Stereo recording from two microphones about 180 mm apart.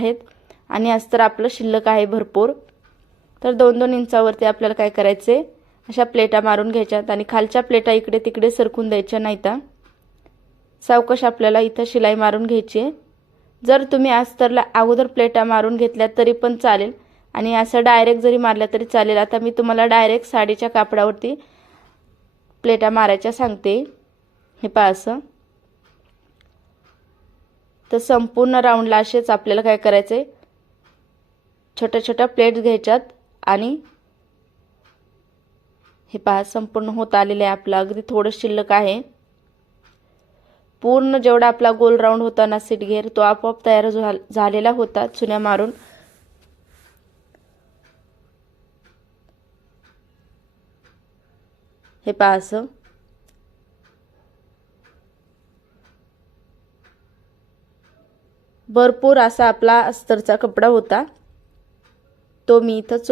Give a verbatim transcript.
आहेत आणि अस्तर आपलं शिल्लक आहे भरपूर. तर दोन दोन इंचावरती आपल्याला काय करायचे, अशा प्लेटा मारून घ्यायच्यात आणि खालच्या प्लेटा इकडे तिकडे सरकून द्यायच्या नाहीत. सावकाश आपल्याला इथं शिलाई मारून घ्यायची आहे. जर तुम्ही अस्तरला अगोदर प्लेटा मारून घेतल्या तरी पण चालेल आणि असं डायरेक्ट जरी मारल्या तरी चालेल. आता मी तुम्हाला डायरेक्ट साडीच्या कापडावरती प्लेटा मारायच्या सांगते. हे पहा असं. तर संपूर्ण राऊंडला असेच आपल्याला काय करायचे, छोट्या छोट्या प्लेट्स घ्यायच्यात आणि हे पहा संपूर्ण होत आलेले आहे. आपलं अगदी थोडं शिल्लक आहे. पूर्ण जेवढा आपला गोल राऊंड होता ना सीट घेर, तो आपोआप तयार झालेला होता चुन्या मारून. हे पहा असं. भरपूर असा आपला अस्तरचा कपडा होता, तो मी इथं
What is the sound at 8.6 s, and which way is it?
A woman's voice, centre (ahead or behind).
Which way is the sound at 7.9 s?
30° left (ahead or behind).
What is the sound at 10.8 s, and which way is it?
A woman's voice, 5° right (ahead or behind).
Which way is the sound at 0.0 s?
Centre (ahead or behind).